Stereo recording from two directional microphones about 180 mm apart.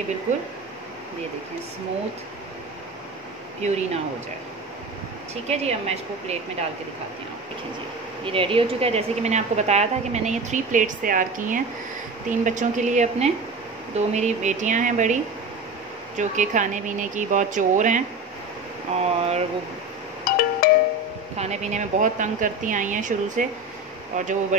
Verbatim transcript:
बिल्कुल ये देखें स्मूथ प्यूरी ना हो जाए। ठीक है जी, अब मैं इसको प्लेट में डाल के दिखाती हूँ। देखिए जी ये रेडी हो चुका है। जैसे कि मैंने आपको बताया था कि मैंने ये थ्री प्लेट्स तैयार की हैं, तीन बच्चों के लिए अपने, दो मेरी बेटियाँ हैं बड़ी जो कि खाने पीने की बहुत चोर हैं और वो खाने पीने में बहुत तंग करती आई हैं शुरू से, और जो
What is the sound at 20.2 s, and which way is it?
Music, 55° left (ahead or behind).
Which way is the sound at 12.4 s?
45° right (ahead or behind).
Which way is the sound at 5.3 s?
35° right (ahead or behind).